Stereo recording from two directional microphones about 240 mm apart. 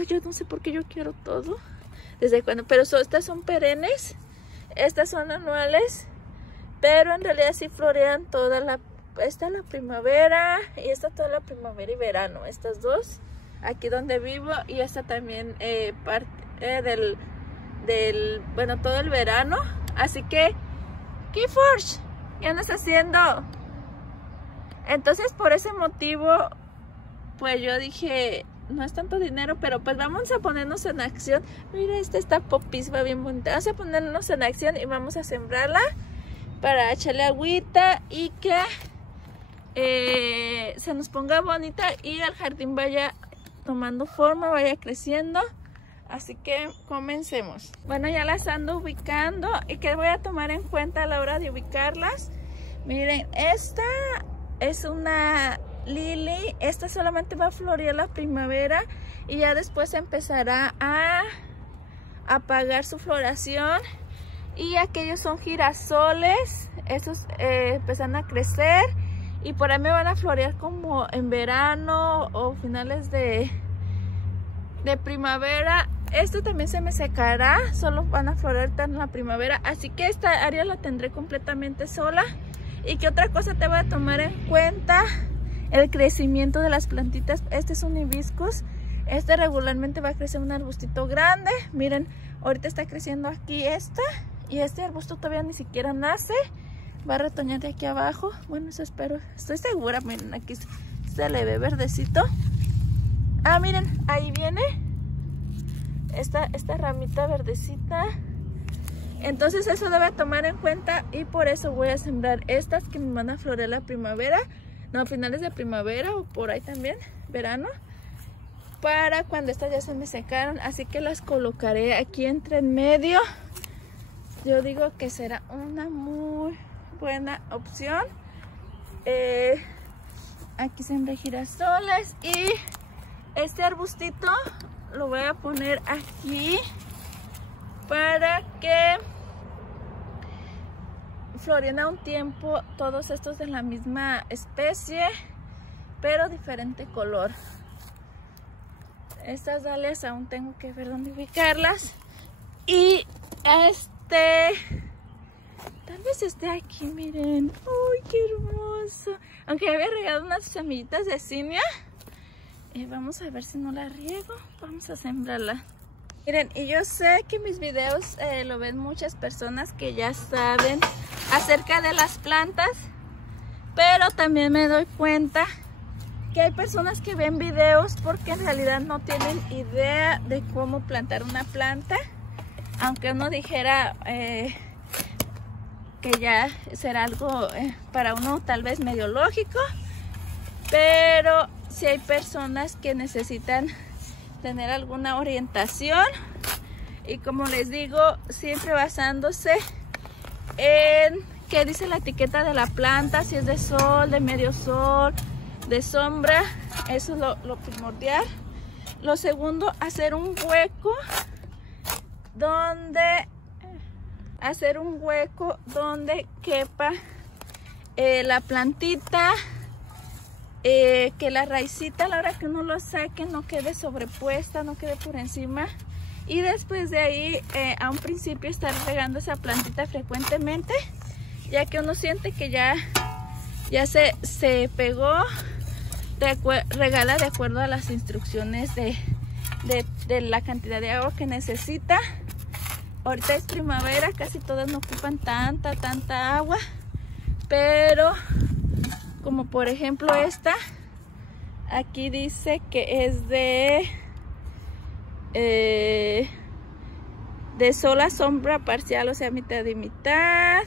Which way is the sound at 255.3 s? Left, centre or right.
Centre.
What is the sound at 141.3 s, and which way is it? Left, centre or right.
Speech, centre.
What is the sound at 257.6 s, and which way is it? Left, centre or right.
Speech, centre.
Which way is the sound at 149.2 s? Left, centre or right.
Centre.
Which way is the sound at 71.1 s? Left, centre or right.
Centre.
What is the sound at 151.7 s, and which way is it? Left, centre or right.
Speech, centre.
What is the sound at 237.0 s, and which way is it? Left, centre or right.
Speech, centre.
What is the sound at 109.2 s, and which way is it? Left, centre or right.
A woman's voice, centre.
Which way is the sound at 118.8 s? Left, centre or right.
Centre.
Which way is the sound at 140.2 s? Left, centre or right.
Centre.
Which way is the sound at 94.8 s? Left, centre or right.
Centre.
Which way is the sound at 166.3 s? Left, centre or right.
Centre.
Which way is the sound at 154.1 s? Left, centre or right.
Centre.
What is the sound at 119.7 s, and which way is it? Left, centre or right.
Speech, centre.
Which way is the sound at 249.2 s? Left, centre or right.
Centre.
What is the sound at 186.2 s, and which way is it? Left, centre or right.
Speech, centre.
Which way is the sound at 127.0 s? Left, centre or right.
Centre.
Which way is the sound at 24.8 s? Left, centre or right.
Centre.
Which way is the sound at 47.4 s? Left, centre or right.
Centre.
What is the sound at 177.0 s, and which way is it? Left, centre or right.
Speech, centre.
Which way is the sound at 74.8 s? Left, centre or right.
Centre.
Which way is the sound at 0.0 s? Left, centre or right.
Centre.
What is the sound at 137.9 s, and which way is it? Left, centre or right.
Speech, centre.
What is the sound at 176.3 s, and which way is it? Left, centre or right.
Speech, centre.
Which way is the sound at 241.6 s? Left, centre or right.
Centre.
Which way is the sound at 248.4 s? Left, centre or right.
Centre.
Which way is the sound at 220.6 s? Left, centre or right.
Centre.